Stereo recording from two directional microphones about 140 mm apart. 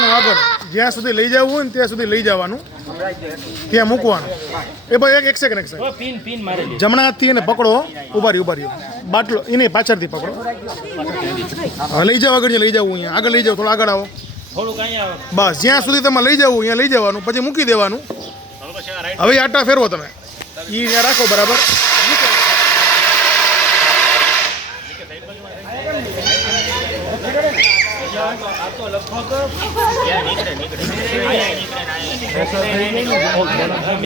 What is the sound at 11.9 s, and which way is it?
A man's voice, 35° left (ahead or behind).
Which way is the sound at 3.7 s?
25° left (ahead or behind).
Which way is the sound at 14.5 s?
40° right (ahead or behind).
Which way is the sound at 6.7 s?
35° left (ahead or behind).